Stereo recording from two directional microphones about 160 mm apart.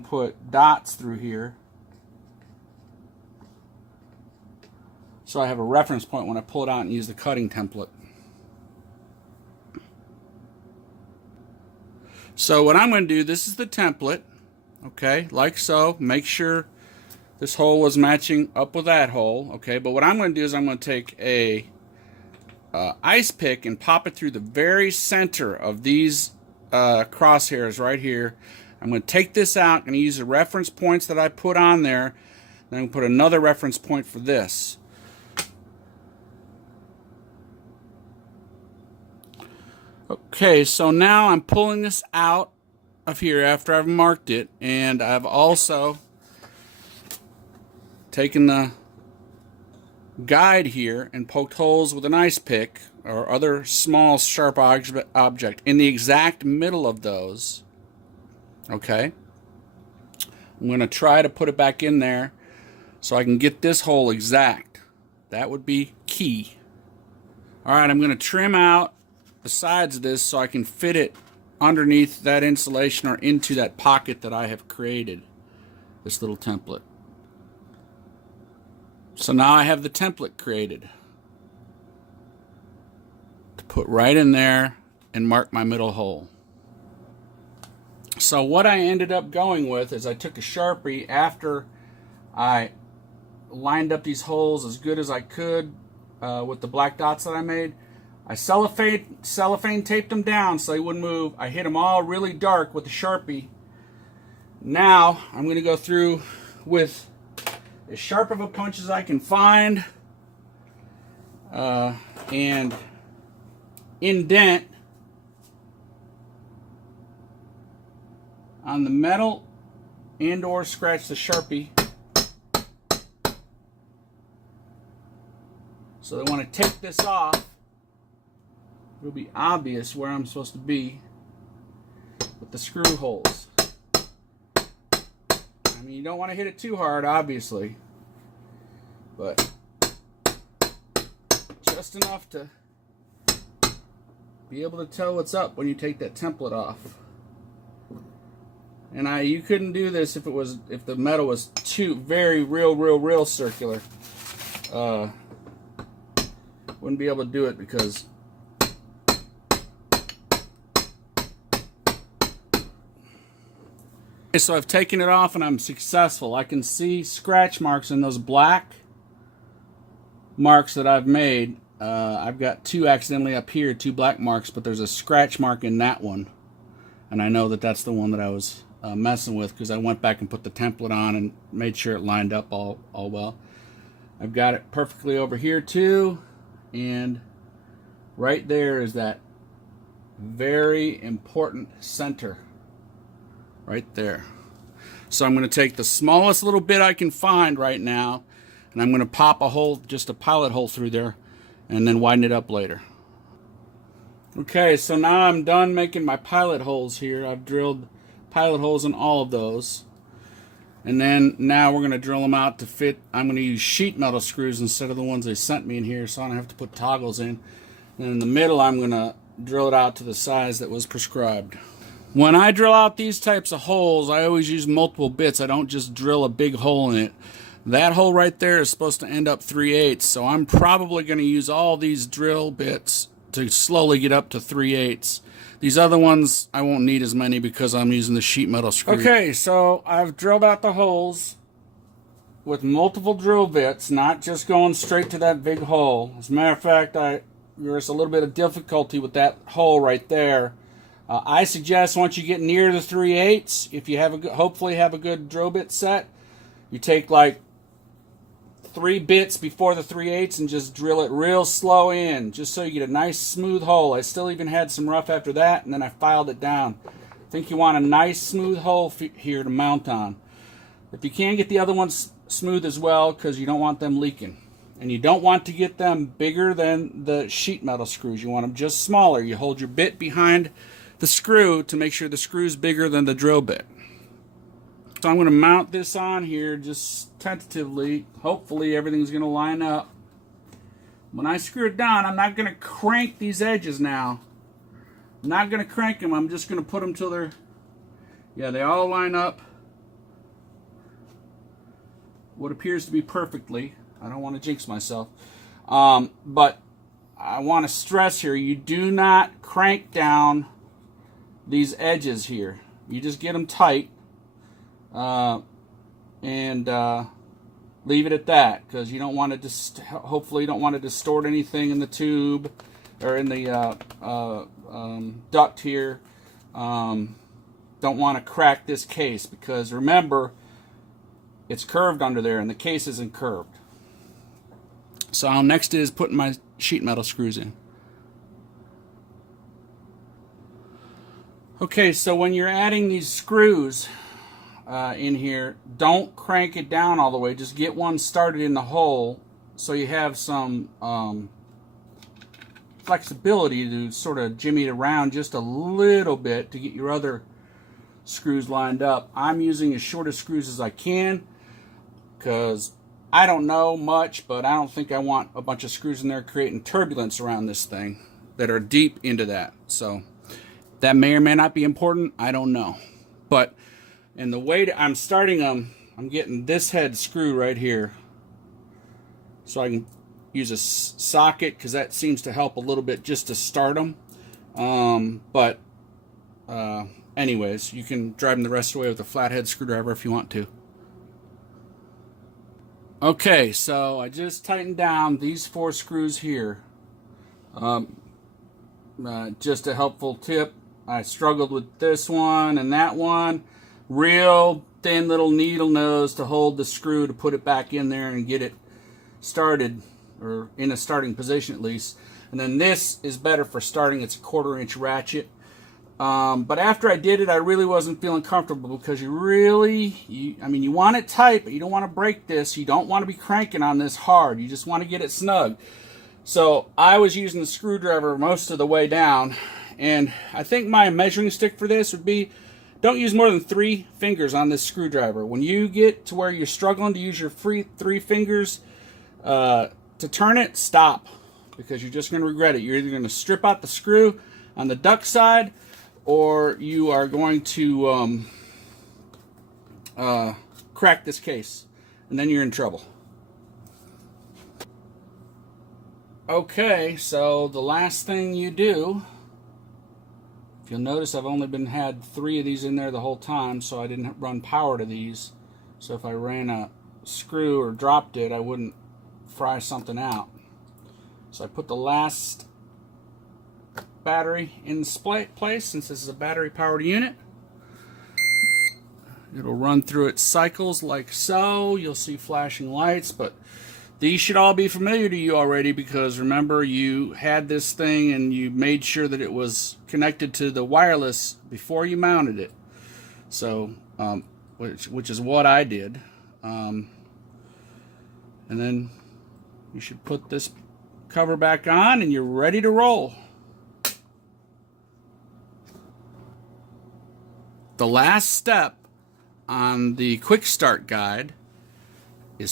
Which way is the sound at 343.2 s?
20° right (ahead or behind).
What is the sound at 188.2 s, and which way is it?
Speech, 20° right (ahead or behind).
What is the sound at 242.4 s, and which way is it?
Speech, 45° right (ahead or behind).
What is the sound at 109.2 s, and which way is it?
Speech, 35° right (ahead or behind).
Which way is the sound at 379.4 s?
50° right (ahead or behind).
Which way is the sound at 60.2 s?
70° right (ahead or behind).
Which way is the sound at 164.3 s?
60° right (ahead or behind).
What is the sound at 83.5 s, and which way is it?
Speech, 60° right (ahead or behind).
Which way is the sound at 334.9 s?
70° right (ahead or behind).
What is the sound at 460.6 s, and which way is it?
Speech, 40° right (ahead or behind).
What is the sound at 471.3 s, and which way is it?
Speech, 35° right (ahead or behind).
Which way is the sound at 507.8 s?
90° right.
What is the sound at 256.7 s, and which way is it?
Speech, 45° right (ahead or behind).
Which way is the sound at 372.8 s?
60° right (ahead or behind).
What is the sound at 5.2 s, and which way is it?
Speech, 30° right (ahead or behind).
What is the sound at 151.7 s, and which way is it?
Speech, 30° right (ahead or behind).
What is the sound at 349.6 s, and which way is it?
Speech, 25° right (ahead or behind).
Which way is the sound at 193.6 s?
80° right.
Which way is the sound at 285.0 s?
75° right (ahead or behind).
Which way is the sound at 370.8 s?
55° right (ahead or behind).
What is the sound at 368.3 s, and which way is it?
Speech, 75° right (ahead or behind).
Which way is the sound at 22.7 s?
70° right (ahead or behind).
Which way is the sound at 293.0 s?
5° right (ahead or behind).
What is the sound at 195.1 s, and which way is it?
Speech, 75° right (ahead or behind).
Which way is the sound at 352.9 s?
25° right (ahead or behind).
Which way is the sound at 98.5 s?
20° right (ahead or behind).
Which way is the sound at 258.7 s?
45° right (ahead or behind).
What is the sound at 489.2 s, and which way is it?
Speech, 60° right (ahead or behind).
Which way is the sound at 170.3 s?
35° right (ahead or behind).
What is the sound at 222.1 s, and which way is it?
Speech, 50° right (ahead or behind).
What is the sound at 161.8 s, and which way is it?
Hammer, centre (ahead or behind).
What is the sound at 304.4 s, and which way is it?
Speech, 30° right (ahead or behind).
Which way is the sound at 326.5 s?
25° right (ahead or behind).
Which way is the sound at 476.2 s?
70° right (ahead or behind).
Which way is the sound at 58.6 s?
65° right (ahead or behind).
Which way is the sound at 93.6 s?
15° right (ahead or behind).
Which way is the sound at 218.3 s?
40° right (ahead or behind).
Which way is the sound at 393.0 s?
45° right (ahead or behind).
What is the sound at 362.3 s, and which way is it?
Speech, 35° right (ahead or behind).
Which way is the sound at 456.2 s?
55° right (ahead or behind).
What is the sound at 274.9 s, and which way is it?
Speech, 45° right (ahead or behind).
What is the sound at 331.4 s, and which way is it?
Speech, 30° right (ahead or behind).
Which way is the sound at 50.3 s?
70° right (ahead or behind).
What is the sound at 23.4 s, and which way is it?
Speech, 70° right (ahead or behind).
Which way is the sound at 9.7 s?
50° right (ahead or behind).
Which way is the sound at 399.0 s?
20° right (ahead or behind).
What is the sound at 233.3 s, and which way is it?
Speech, 50° right (ahead or behind).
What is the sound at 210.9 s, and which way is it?
Speech, 60° right (ahead or behind).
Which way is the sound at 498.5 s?
60° right (ahead or behind).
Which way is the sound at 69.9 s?
55° right (ahead or behind).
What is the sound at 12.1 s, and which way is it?
Speech, 60° right (ahead or behind).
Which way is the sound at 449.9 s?
35° right (ahead or behind).